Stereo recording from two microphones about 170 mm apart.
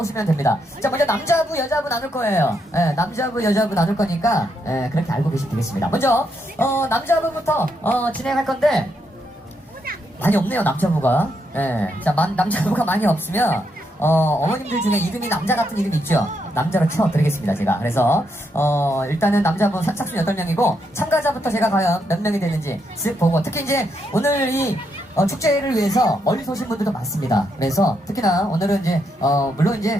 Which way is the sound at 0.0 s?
15° left (ahead or behind).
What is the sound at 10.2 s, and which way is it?
A woman's voice, 10° left (ahead or behind).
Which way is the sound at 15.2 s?
15° left (ahead or behind).